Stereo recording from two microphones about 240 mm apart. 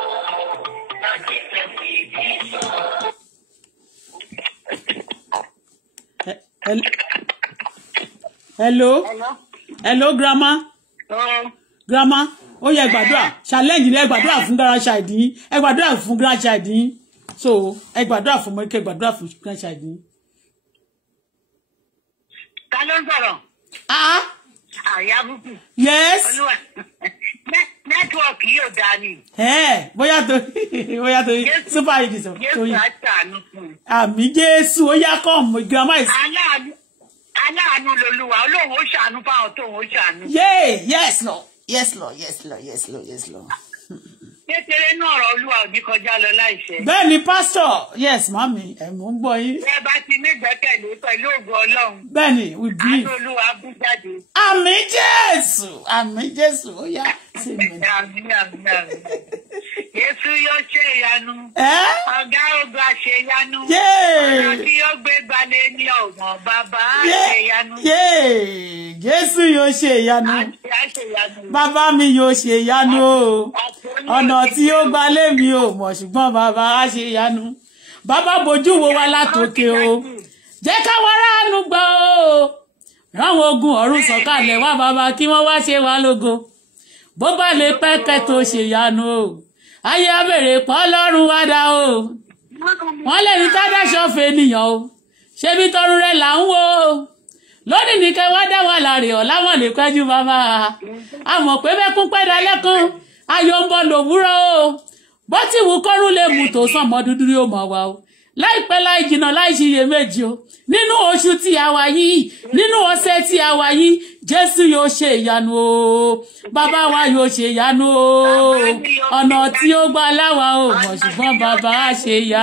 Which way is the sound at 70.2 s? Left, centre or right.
Right.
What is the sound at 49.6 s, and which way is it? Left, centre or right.
A man's voice, right.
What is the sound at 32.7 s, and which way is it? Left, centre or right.
A man's voice, right.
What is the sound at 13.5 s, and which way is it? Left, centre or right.
A man's voice, centre.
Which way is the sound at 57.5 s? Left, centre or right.
Right.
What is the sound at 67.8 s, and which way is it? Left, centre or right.
Speech, centre.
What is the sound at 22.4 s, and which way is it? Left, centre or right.
Bird, right.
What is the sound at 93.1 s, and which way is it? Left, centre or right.
Speech, centre.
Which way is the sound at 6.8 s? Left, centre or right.
Right.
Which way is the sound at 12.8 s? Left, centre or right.
Right.